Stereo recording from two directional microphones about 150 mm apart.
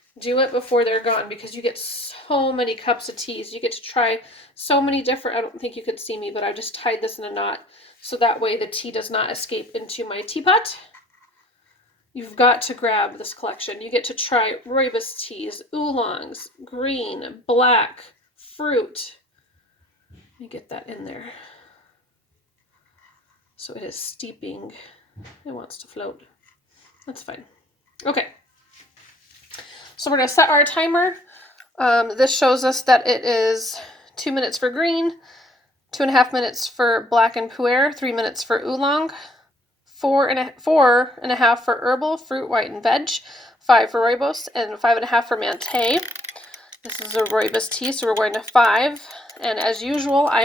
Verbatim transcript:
do it before they're gone because you get so many cups of teas. You get to try so many different, I don't think you could see me, but I just tied this in a knot so that way the tea does not escape into my teapot. You've got to grab this collection. You get to try rooibos teas, oolongs, green, black, fruit. Let me get that in there. So it is steeping. It wants to float. That's fine. Okay. So we're going to set our timer. Um, this shows us that it is two minutes for green, two and a half minutes for black and pu'er, three minutes for oolong, four and a, four and a half for herbal, fruit, white, and veg, five for rooibos, and five and a half for Manté. This is a rooibos tea, so we're going to five. And as usual, I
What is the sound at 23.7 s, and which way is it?
Speech, 40° left (ahead or behind).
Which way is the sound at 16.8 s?
40° left (ahead or behind).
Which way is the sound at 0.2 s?
35° left (ahead or behind).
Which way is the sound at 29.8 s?
30° left (ahead or behind).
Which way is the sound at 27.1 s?
40° left (ahead or behind).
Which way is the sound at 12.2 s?
40° left (ahead or behind).